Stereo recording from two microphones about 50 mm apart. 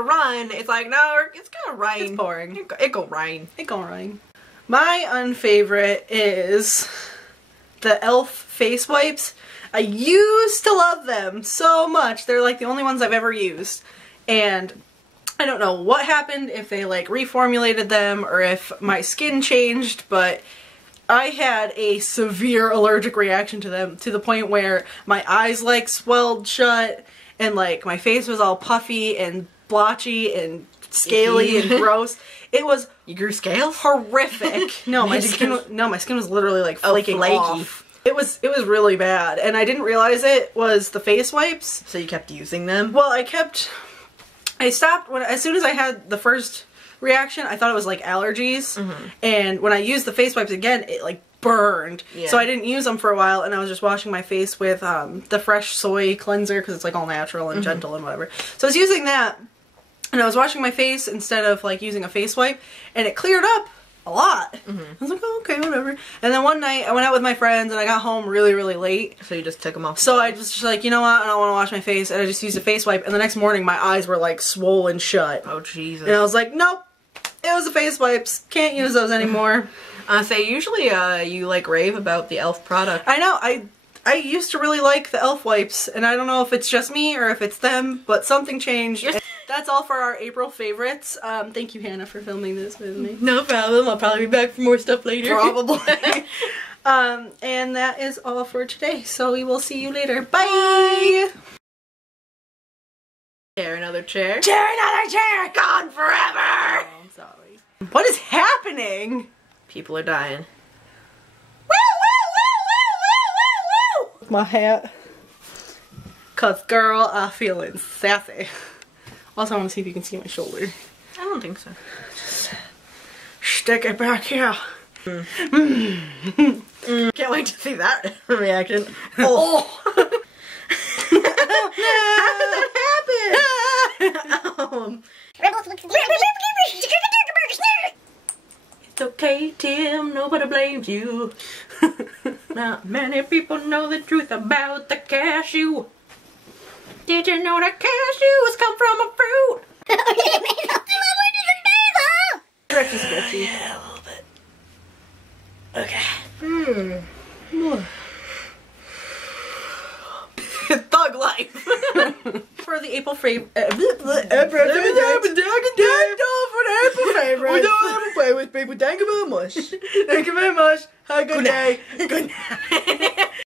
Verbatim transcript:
run, it's like, no, it's gonna rain. It's pouring. It, it gonna rain. It gonna rain. My unfavorite is the e l f face wipes. I used to love them so much. They're like the only ones I've ever used. And I don't know what happened, if they like reformulated them or if my skin changed, but I had a severe allergic reaction to them to the point where my eyes like swelled shut and like my face was all puffy and blotchy and scaly and gross. It was you grew scales? Horrific. No, my skin no, my skin was literally like flaking oh, off. It was it was really bad, and I didn't realize it was the face wipes. So you kept using them? Well, I kept I stopped when as soon as I had the first reaction, I thought it was like allergies. Mm-hmm. And when I used the face wipes again, it like burned. Yeah. So I didn't use them for a while, and I was just washing my face with um, the Fresh Soy cleanser because it's like all natural and mm-hmm. gentle and whatever. So I was using that, and I was washing my face instead of like using a face wipe, and it cleared up a lot. Mm-hmm. I was like, oh, okay, whatever. And then one night I went out with my friends and I got home really, really late. So you just took them off? So I was just like, you know what, I don't want to wash my face, and I just used a face wipe, and the next morning my eyes were like swollen shut. Oh, Jesus. And I was like, nope, it was the face wipes. Can't use those anymore. I say, usually uh, you like rave about the e l f product. I know, I I used to really like the e l f wipes, and I don't know if it's just me or if it's them, but something changed. That's all for our April favorites. Um, thank you, Hannah, for filming this with me. No problem. I'll probably be back for more stuff later. Probably. um, and that is all for today. So we will see you later. Bye! Bye. Chair, another chair. Chair, another chair! Gone forever! Oh, I'm sorry. What is happening? People are dying. Woo, woo, woo, woo, woo, woo, woo! My hat. Cause girl, I feeling sassy. Also, I want to see if you can see my shoulder. I don't think so. Just stick it back here. Mm. Mm. Mm. Can't wait to see that reaction. Oh! Oh. How did that happen? um. It's okay, Tim. Nobody blames you. Not many people know the truth about the cashew. Did you know that cashews come from a fruit? Stretchy, stretchy. Yeah, a little bit. Okay. Hmm. Thug life. For the April favorite. Thank you very much. Have a good day. Good night.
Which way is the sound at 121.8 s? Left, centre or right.
Left.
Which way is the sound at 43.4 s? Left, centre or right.
Centre.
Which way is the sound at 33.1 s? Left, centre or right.
Centre.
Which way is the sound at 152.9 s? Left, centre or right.
Right.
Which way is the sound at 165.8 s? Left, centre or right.
Centre.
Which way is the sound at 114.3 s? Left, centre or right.
Left.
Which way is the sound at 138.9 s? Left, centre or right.
Right.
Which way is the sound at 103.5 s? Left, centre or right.
Right.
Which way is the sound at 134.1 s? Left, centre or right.
Right.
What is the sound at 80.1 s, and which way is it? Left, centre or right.
Speech, right.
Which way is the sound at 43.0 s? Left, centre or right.
Centre.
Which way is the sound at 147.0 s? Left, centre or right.
Right.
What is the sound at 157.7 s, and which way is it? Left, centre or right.
Snort, right.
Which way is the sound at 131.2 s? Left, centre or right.
Centre.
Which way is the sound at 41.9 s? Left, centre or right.
Centre.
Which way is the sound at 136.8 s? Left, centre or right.
Centre.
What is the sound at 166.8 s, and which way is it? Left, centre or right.
Speech, centre.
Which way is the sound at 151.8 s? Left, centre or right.
Centre.